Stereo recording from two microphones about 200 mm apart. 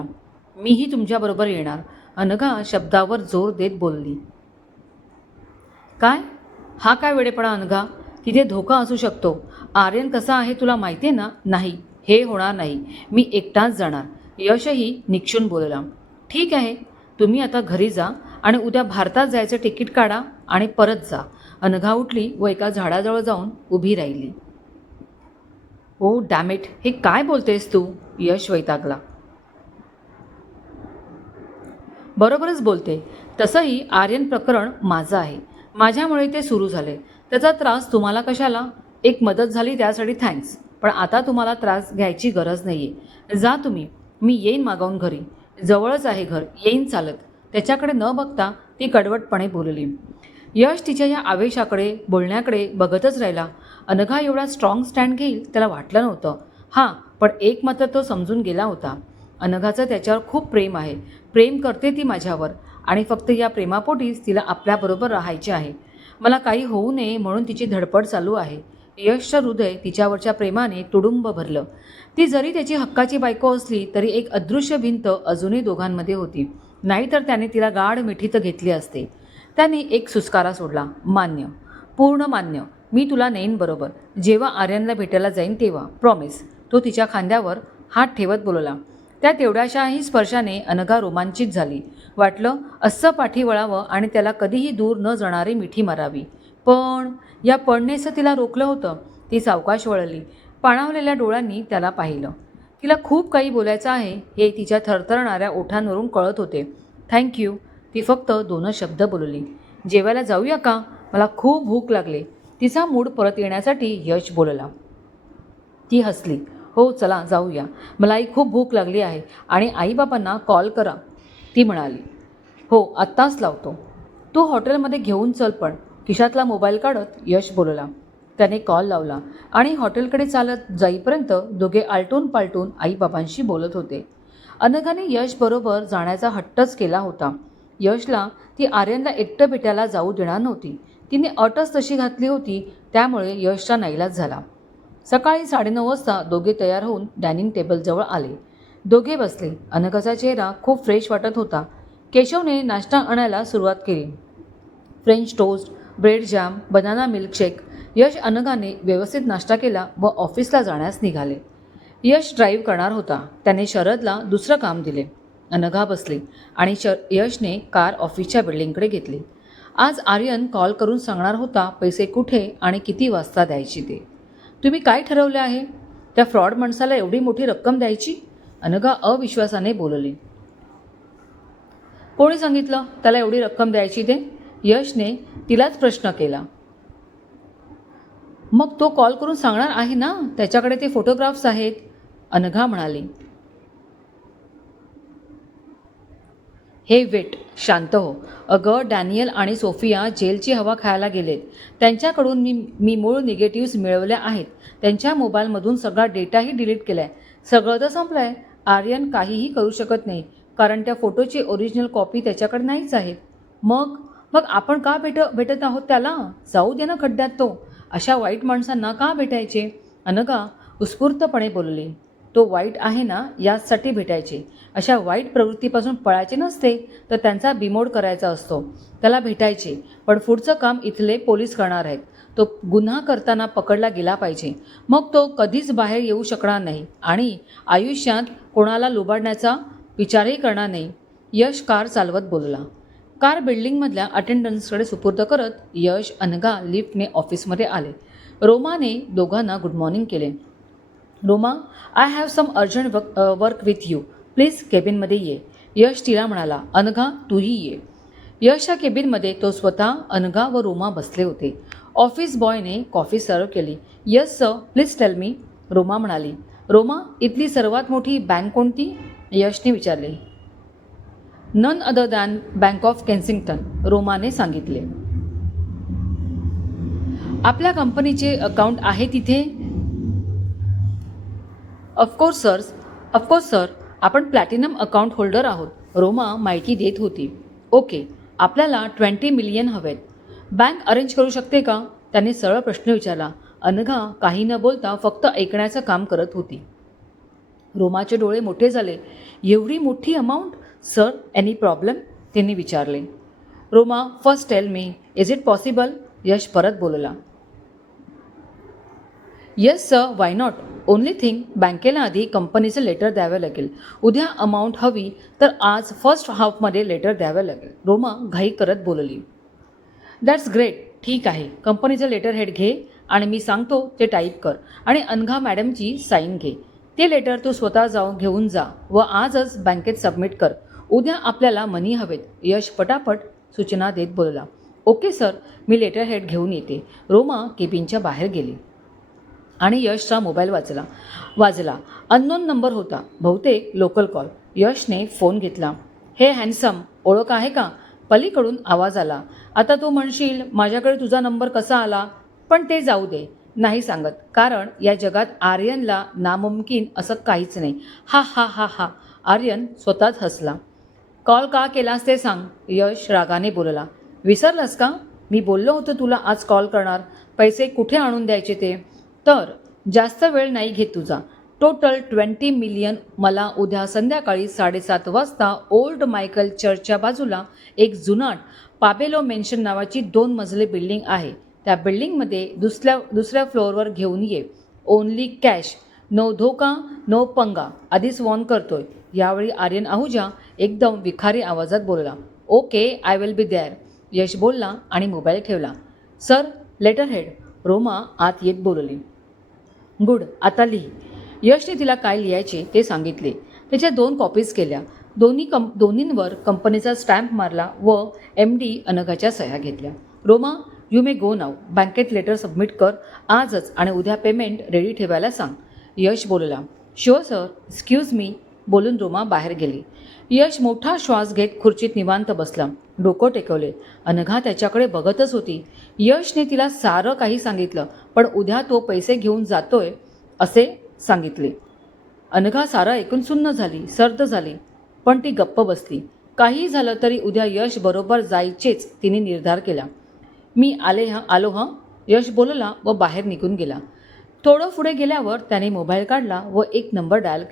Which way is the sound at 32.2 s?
Centre (ahead or behind).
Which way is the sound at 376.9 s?
5° left (ahead or behind).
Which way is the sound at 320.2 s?
Centre (ahead or behind).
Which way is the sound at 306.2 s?
5° left (ahead or behind).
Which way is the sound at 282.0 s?
Centre (ahead or behind).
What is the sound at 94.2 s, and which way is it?
A woman's voice, centre (ahead or behind).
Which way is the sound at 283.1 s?
Centre (ahead or behind).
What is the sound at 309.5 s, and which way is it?
A woman's voice, centre (ahead or behind).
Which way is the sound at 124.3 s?
5° left (ahead or behind).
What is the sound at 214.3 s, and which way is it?
A woman's voice, 10° left (ahead or behind).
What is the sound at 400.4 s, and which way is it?
A woman's voice, 10° left (ahead or behind).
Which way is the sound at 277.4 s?
Centre (ahead or behind).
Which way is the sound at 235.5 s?
5° left (ahead or behind).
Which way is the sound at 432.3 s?
10° left (ahead or behind).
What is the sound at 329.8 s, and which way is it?
A woman's voice, 5° left (ahead or behind).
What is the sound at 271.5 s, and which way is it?
A woman's voice, 5° left (ahead or behind).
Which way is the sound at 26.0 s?
Centre (ahead or behind).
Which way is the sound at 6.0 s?
5° left (ahead or behind).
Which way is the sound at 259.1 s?
5° left (ahead or behind).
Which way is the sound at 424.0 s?
10° left (ahead or behind).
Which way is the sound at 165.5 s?
5° left (ahead or behind).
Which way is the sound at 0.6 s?
5° left (ahead or behind).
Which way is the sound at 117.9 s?
5° left (ahead or behind).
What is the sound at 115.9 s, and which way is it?
A woman's voice, 5° left (ahead or behind).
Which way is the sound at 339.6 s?
5° left (ahead or behind).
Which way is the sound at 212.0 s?
10° left (ahead or behind).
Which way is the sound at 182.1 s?
5° left (ahead or behind).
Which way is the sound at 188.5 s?
5° left (ahead or behind).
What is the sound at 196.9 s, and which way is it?
Speech, centre (ahead or behind).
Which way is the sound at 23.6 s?
Centre (ahead or behind).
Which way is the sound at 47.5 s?
Centre (ahead or behind).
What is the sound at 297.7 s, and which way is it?
A woman's voice, 5° left (ahead or behind).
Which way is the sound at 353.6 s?
10° left (ahead or behind).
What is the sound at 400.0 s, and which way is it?
A woman's voice, 5° left (ahead or behind).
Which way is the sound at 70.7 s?
Centre (ahead or behind).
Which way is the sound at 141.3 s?
5° left (ahead or behind).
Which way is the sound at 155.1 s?
Centre (ahead or behind).